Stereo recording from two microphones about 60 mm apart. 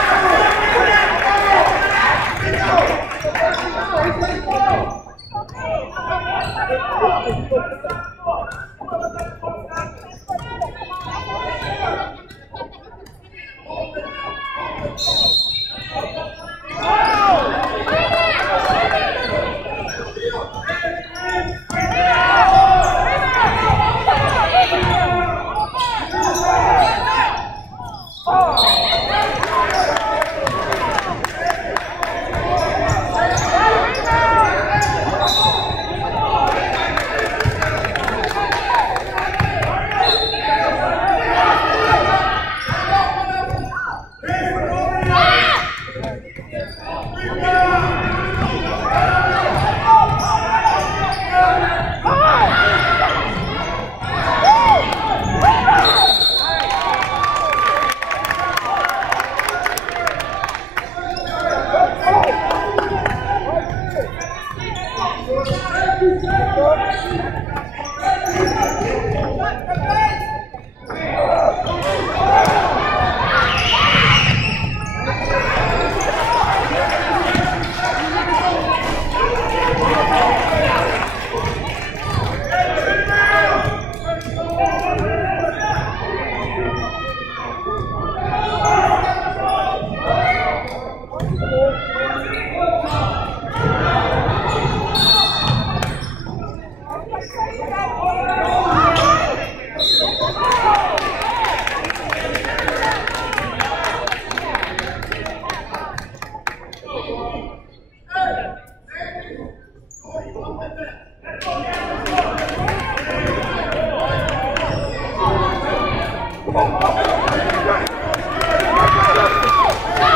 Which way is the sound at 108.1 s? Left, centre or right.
Left.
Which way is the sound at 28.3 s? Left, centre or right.
Left.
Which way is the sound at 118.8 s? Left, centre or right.
Left.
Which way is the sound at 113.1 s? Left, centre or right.
Left.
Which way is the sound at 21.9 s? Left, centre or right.
Left.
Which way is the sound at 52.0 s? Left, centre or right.
Left.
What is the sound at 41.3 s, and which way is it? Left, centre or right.
Basketball bounce, left.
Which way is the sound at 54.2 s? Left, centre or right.
Left.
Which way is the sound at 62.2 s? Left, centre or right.
Left.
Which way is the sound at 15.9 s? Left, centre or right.
Left.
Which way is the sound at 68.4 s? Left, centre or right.
Centre.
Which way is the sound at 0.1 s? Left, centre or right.
Right.